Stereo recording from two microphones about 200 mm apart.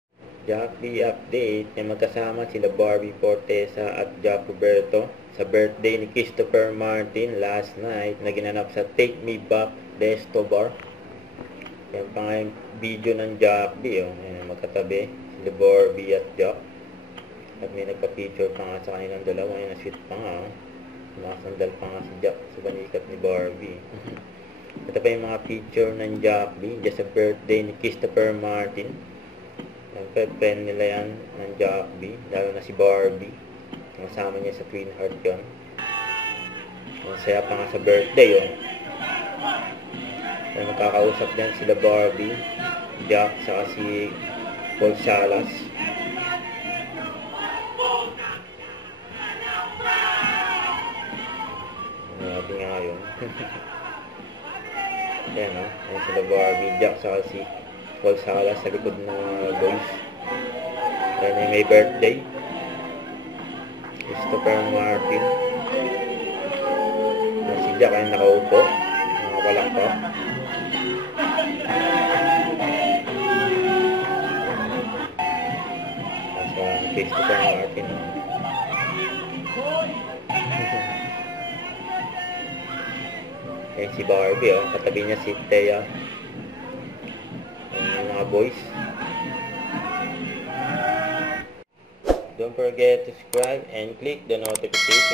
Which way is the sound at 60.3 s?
20° right (ahead or behind).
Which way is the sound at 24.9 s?
50° right (ahead or behind).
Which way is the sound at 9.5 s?
50° right (ahead or behind).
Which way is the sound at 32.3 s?
55° right (ahead or behind).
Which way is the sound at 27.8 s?
55° right (ahead or behind).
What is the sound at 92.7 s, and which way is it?
Speech, centre (ahead or behind).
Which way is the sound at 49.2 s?
20° right (ahead or behind).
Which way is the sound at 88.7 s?
20° right (ahead or behind).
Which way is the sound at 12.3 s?
50° right (ahead or behind).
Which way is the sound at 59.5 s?
20° right (ahead or behind).